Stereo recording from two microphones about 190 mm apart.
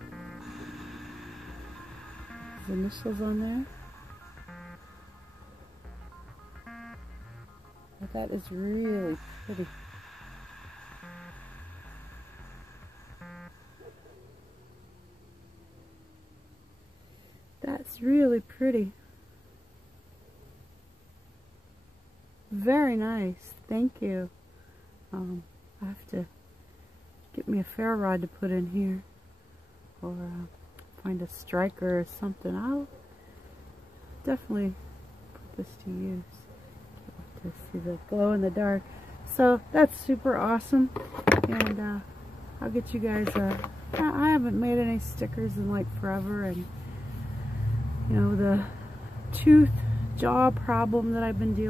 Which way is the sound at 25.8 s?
10° right (ahead or behind).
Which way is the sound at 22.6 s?
15° right (ahead or behind).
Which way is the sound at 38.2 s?
10° right (ahead or behind).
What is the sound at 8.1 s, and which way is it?
Speech, 25° right (ahead or behind).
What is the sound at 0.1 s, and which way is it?
Music, centre (ahead or behind).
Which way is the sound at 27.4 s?
10° right (ahead or behind).